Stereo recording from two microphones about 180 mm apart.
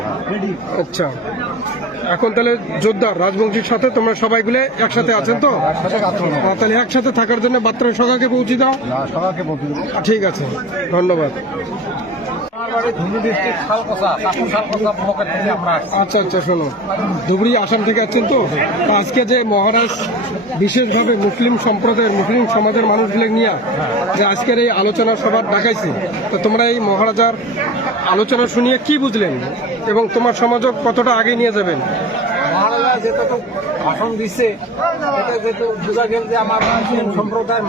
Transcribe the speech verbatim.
আচ্ছা, এখন তাহলে যোদ্ধার রাজবংশীর সাথে তোমরা সবাই মিলে একসাথে আছেন তো? তাহলে একসাথে থাকার জন্য বার্তা সকাকে পৌঁছে দাও। ঠিক আছে, ধন্যবাদ। আচ্ছা আচ্ছা, শোনো, ধুবড়ি আসাম থেকে আছেন তো? আজকে যে মহারাজ বিশেষভাবে মুসলিম সম্প্রদায়ের মুসলিম সমাজের মানুষগুলো নিয়ে যে আজকের এই আলোচনা সভা ডাকাইছে, তো তোমরা এই মহারাজার আলোচনা শুনিয়ে কি বুঝলেন এবং তোমার সমাজও কতটা আগে নিয়ে যাবেন? মহারাজা যেহেতু ভাষণ দিচ্ছে, বোঝা গেল যে আমার মুসলিম সম্প্রদায়ের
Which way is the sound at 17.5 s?
40° left (ahead or behind).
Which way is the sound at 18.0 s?
60° left (ahead or behind).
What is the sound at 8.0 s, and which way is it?
Speech, 65° left (ahead or behind).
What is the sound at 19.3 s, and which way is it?
Speech, 60° left (ahead or behind).